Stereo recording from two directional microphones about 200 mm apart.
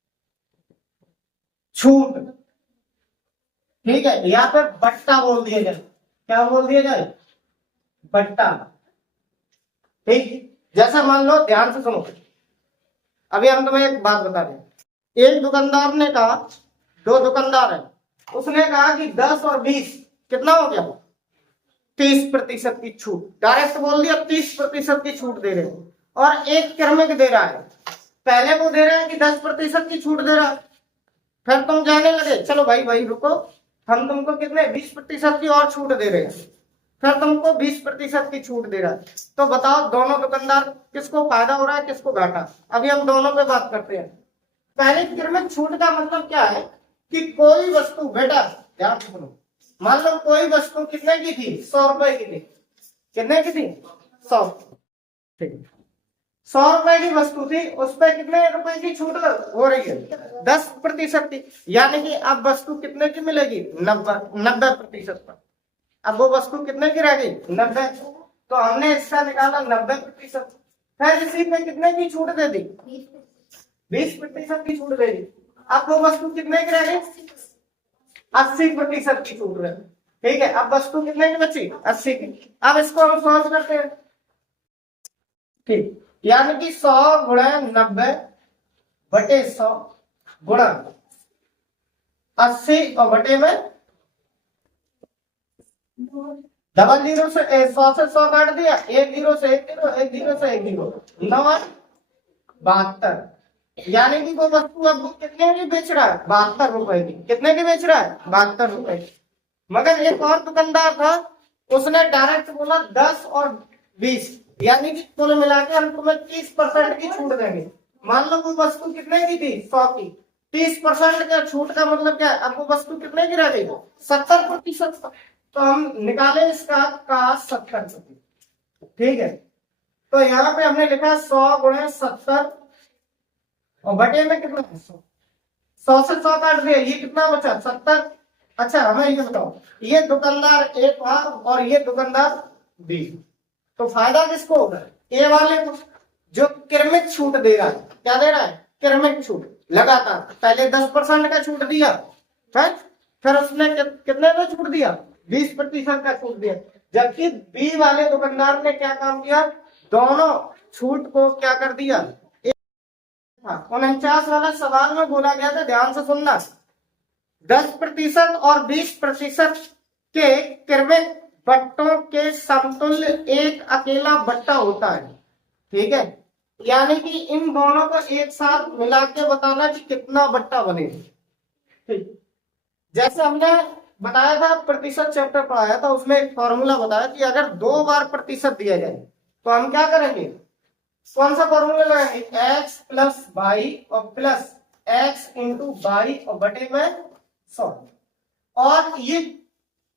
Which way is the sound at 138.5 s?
15° left (ahead or behind).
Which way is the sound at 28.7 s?
5° left (ahead or behind).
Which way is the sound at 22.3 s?
Centre (ahead or behind).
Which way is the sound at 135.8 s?
15° left (ahead or behind).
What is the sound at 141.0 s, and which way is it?
A woman's voice, 20° left (ahead or behind).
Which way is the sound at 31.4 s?
Centre (ahead or behind).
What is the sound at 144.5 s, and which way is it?
A woman's voice, 25° left (ahead or behind).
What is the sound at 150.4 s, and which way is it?
A woman's voice, 15° left (ahead or behind).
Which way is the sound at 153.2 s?
5° left (ahead or behind).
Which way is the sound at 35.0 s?
Centre (ahead or behind).